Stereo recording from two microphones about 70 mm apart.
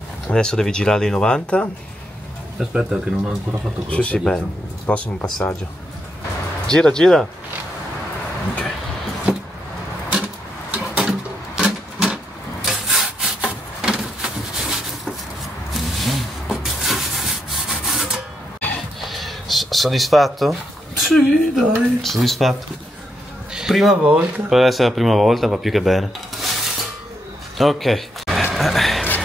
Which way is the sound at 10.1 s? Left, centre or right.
Centre.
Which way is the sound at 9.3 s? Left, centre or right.
Centre.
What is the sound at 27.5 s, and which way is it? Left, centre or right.
Speech, centre.